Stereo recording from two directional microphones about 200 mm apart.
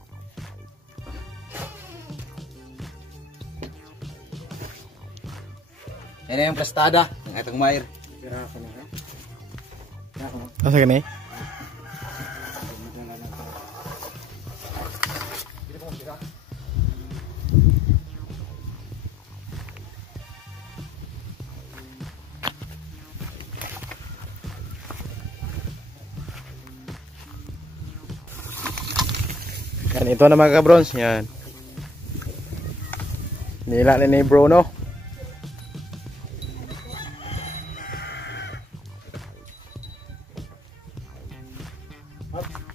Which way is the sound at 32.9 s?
10° left (ahead or behind).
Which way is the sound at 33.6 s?
5° left (ahead or behind).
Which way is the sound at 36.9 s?
25° left (ahead or behind).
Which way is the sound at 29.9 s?
10° right (ahead or behind).